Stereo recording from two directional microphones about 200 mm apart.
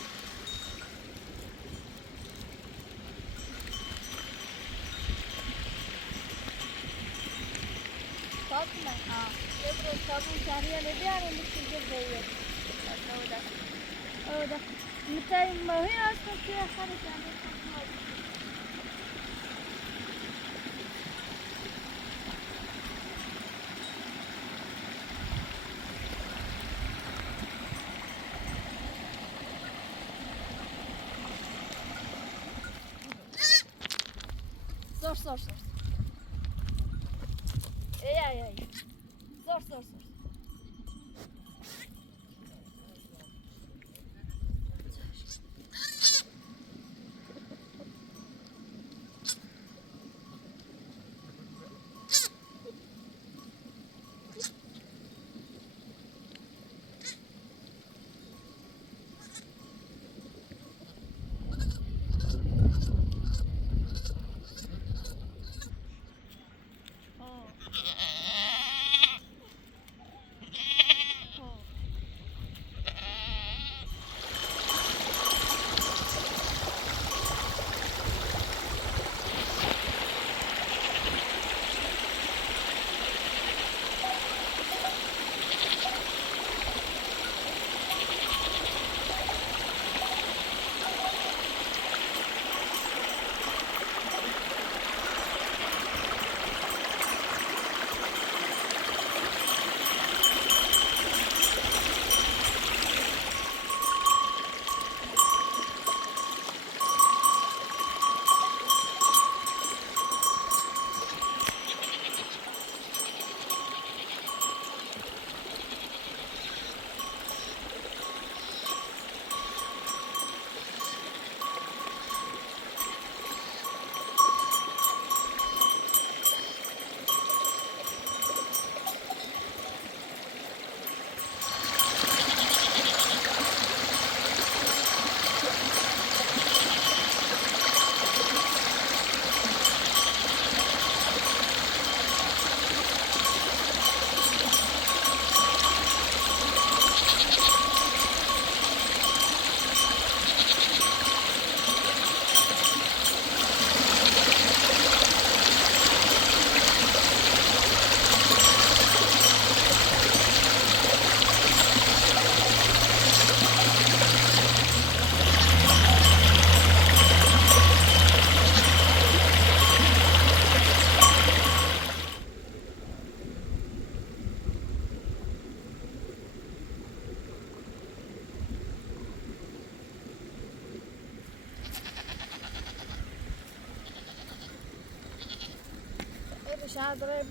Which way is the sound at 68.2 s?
25° right (ahead or behind).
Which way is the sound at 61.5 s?
25° left (ahead or behind).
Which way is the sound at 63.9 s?
25° left (ahead or behind).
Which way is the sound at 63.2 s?
25° left (ahead or behind).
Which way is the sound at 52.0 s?
20° left (ahead or behind).